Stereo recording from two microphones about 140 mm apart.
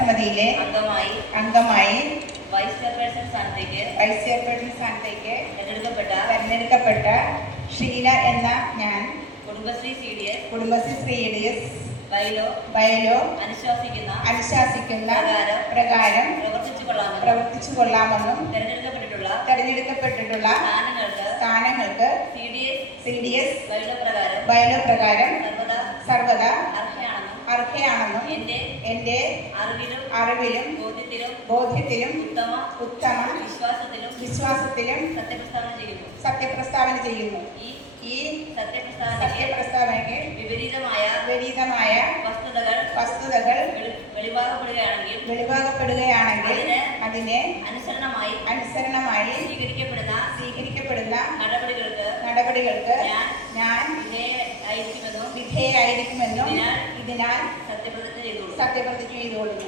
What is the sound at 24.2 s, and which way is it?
Speech, 50° right (ahead or behind).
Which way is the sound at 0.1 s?
55° right (ahead or behind).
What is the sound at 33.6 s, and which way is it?
Speech, 45° right (ahead or behind).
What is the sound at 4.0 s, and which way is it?
A woman's voice, 55° right (ahead or behind).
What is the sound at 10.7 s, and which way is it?
A woman's voice, 55° right (ahead or behind).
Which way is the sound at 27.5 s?
50° right (ahead or behind).